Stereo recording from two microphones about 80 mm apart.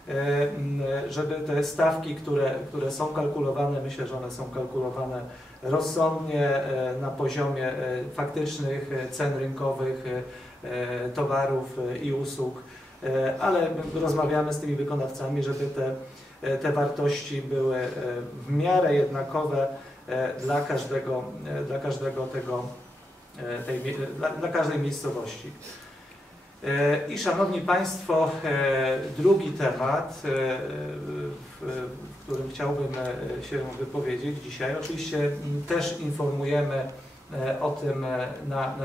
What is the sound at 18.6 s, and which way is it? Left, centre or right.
A man's voice, centre.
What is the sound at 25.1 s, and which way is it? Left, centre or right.
Speech, centre.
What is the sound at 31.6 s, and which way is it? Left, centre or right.
Speech, centre.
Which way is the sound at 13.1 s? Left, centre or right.
Centre.